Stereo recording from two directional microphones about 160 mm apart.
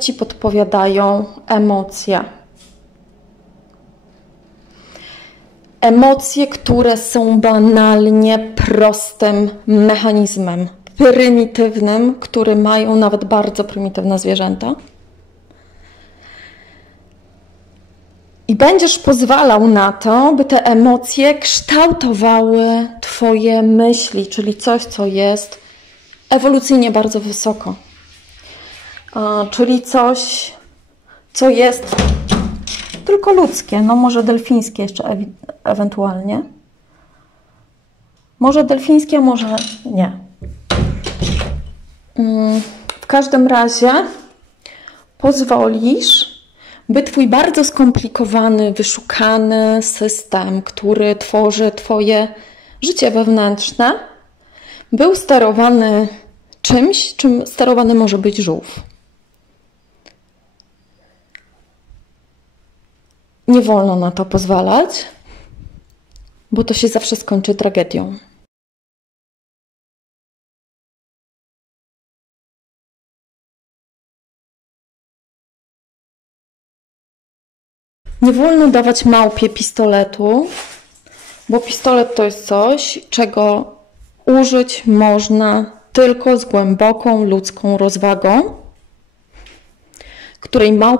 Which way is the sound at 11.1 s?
90° left.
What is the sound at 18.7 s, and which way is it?
Speech, 55° left (ahead or behind).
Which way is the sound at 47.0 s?
90° left.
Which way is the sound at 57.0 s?
55° left (ahead or behind).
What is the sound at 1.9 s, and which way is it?
Speech, 45° left (ahead or behind).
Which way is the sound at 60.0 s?
70° left (ahead or behind).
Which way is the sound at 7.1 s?
85° left.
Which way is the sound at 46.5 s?
35° left (ahead or behind).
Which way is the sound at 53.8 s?
40° left (ahead or behind).